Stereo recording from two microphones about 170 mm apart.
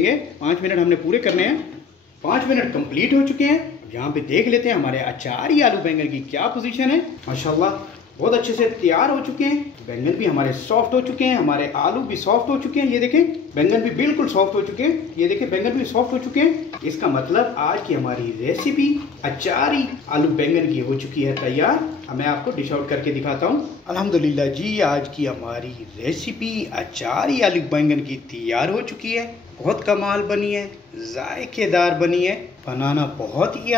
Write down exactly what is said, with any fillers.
ये पाँच मिनट हमने पूरे करने हैं। पाँच मिनट कंप्लीट हो चुके हैं। अब यहाँ पे देख लेते हैं हमारे अचारी आलू बैंगन की क्या पोजीशन है। माशाल्लाह बहुत अच्छे से तैयार हो चुके हैं। बैंगन भी हमारे सॉफ्ट हो चुके हैं, हमारे आलू भी सॉफ्ट हो चुके हैं। ये देखें बैंगन भी बिल्कुल सॉफ्ट हो चुके हैं। ये देखें बैंगन भी सॉफ्ट हो चुके हैं। इसका मतलब आज की हमारी रेसिपी अचारी आलू बैंगन की हो चुकी है तैयार। अब मैं आपको डिश आउट करके दिखाता हूँ। अल्हम्दुलिल्लाह जी, आज की हमारी रेसिपी अचारी आलू बैंगन की तैयार हो चुकी है। बहुत कमाल बनी है, जायकेदार बनी है। बनाना बहुत ही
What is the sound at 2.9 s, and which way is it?
Speech, 45° left (ahead or behind).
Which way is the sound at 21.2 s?
50° left (ahead or behind).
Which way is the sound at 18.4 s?
50° left (ahead or behind).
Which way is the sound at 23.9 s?
Centre (ahead or behind).